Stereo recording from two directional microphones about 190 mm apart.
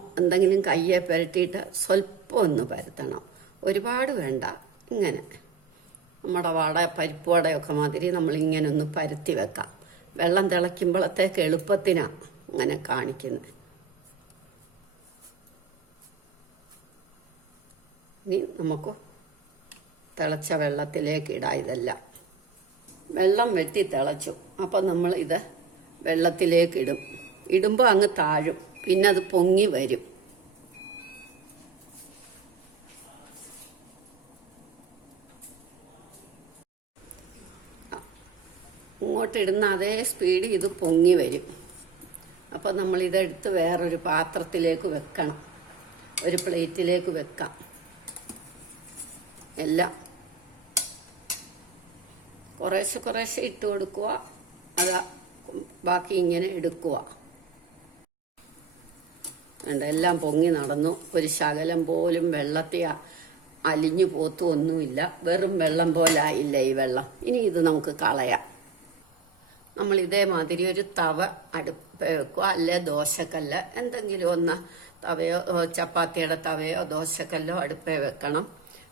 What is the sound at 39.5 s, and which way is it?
Speech, 50° right (ahead or behind).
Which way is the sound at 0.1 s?
50° right (ahead or behind).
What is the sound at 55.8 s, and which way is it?
Speech, 55° right (ahead or behind).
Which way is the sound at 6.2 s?
45° right (ahead or behind).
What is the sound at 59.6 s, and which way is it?
A man's voice, 55° right (ahead or behind).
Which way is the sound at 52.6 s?
45° right (ahead or behind).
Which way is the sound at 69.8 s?
50° right (ahead or behind).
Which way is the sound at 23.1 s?
50° right (ahead or behind).